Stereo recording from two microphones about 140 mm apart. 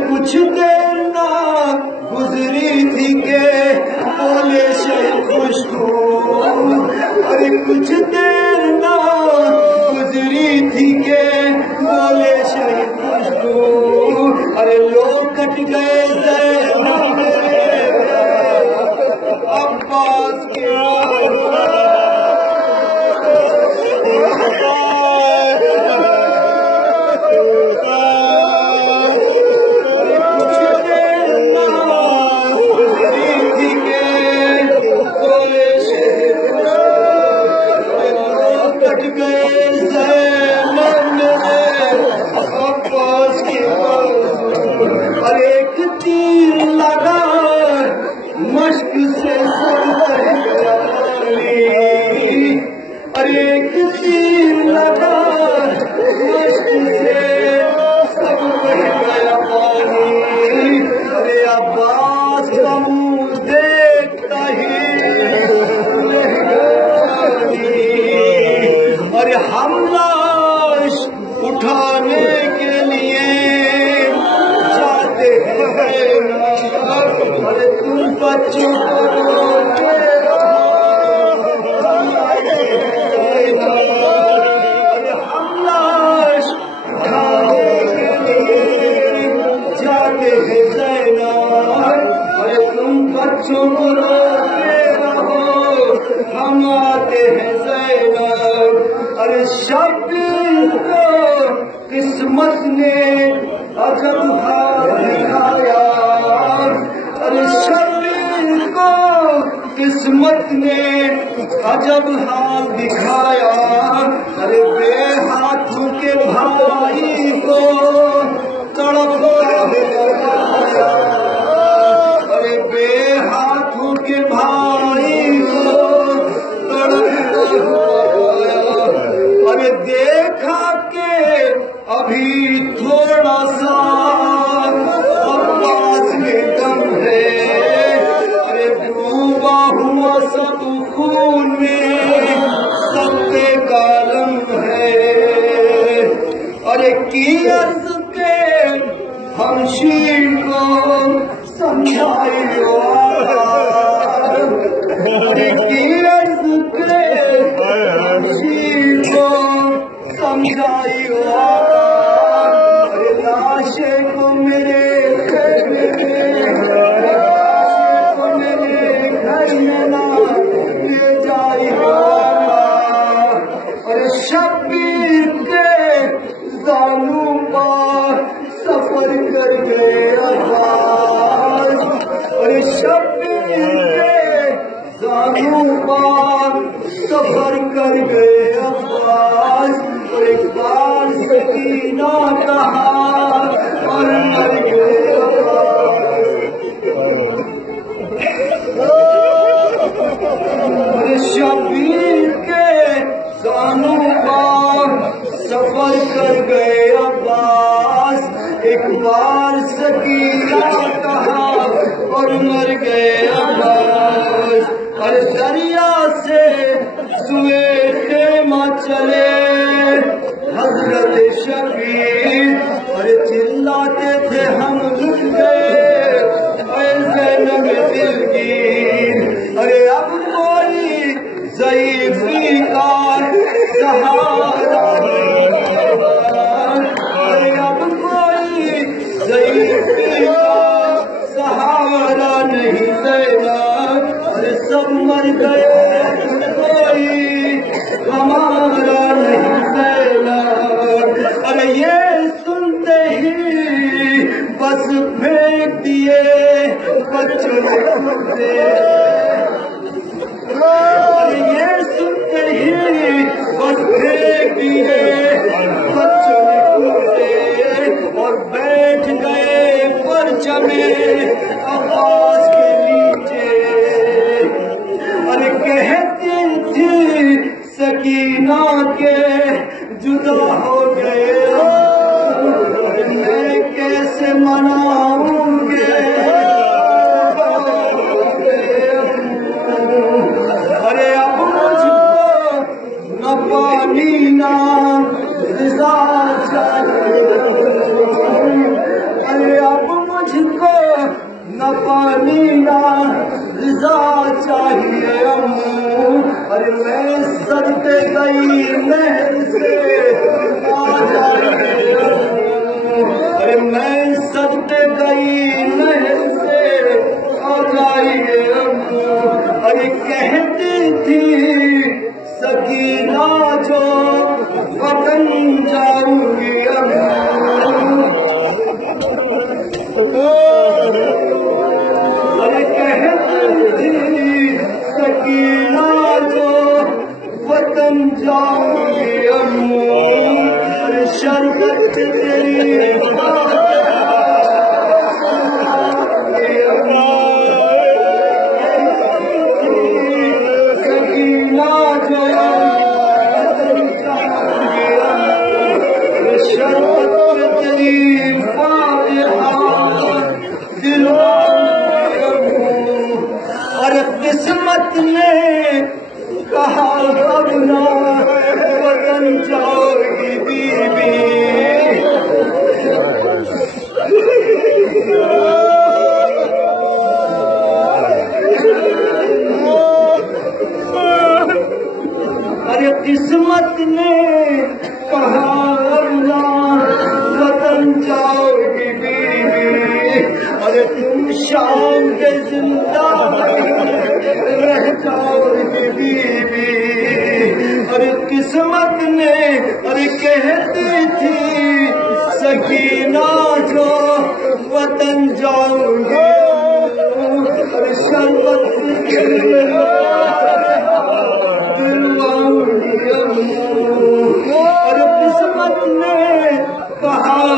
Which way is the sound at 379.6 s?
Centre (ahead or behind).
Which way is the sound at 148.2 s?
Centre (ahead or behind).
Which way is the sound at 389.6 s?
Centre (ahead or behind).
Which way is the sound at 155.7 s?
Centre (ahead or behind).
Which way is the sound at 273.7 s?
Centre (ahead or behind).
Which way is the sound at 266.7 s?
20° right (ahead or behind).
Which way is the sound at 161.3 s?
Centre (ahead or behind).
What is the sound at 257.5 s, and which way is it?
Speech, 25° right (ahead or behind).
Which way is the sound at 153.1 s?
Centre (ahead or behind).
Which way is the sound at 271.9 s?
Centre (ahead or behind).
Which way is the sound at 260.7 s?
Centre (ahead or behind).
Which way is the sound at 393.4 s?
Centre (ahead or behind).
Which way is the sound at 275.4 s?
Centre (ahead or behind).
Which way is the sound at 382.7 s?
Centre (ahead or behind).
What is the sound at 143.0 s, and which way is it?
Music, centre (ahead or behind).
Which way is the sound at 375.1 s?
Centre (ahead or behind).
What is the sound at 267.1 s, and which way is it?
Music, centre (ahead or behind).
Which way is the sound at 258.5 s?
Centre (ahead or behind).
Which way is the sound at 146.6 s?
Centre (ahead or behind).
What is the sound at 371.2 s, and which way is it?
Music, centre (ahead or behind).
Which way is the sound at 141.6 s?
Centre (ahead or behind).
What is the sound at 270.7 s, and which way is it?
A capella, centre (ahead or behind).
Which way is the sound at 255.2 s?
Centre (ahead or behind).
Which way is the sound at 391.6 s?
Centre (ahead or behind).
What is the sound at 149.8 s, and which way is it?
Music, centre (ahead or behind).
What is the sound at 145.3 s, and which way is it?
Singing, centre (ahead or behind).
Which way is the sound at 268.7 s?
Centre (ahead or behind).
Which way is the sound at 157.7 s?
20° right (ahead or behind).